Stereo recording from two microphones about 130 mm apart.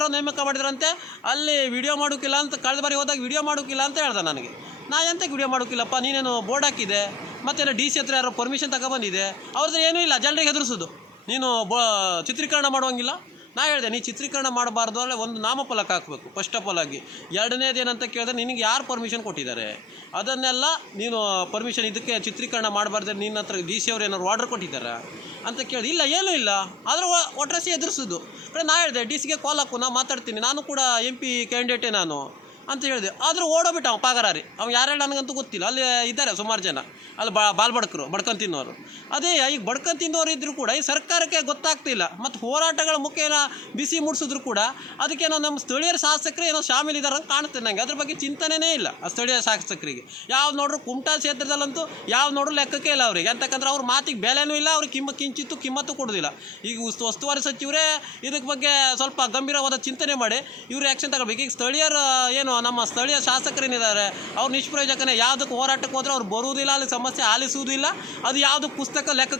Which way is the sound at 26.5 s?
25° left (ahead or behind).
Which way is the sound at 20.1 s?
25° left (ahead or behind).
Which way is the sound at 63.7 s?
25° left (ahead or behind).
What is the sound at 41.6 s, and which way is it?
A man's voice, 25° left (ahead or behind).